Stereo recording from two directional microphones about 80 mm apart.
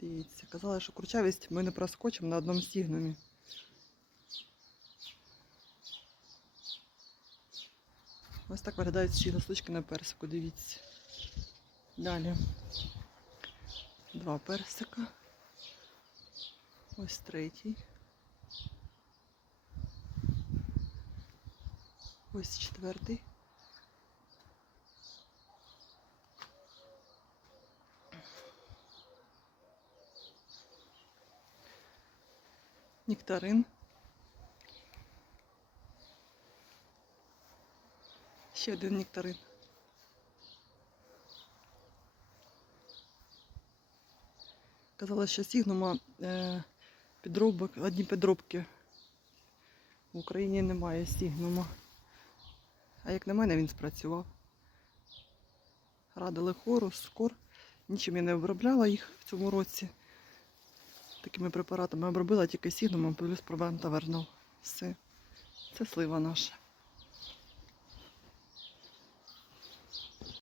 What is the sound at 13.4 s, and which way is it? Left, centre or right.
Bird, centre.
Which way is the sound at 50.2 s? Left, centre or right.
Right.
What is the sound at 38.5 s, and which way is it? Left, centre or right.
Speech, centre.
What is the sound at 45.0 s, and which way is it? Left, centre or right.
Speech, centre.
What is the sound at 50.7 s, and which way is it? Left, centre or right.
Speech, centre.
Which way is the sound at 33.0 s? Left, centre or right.
Centre.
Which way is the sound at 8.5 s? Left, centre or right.
Centre.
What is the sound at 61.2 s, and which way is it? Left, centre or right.
Speech, centre.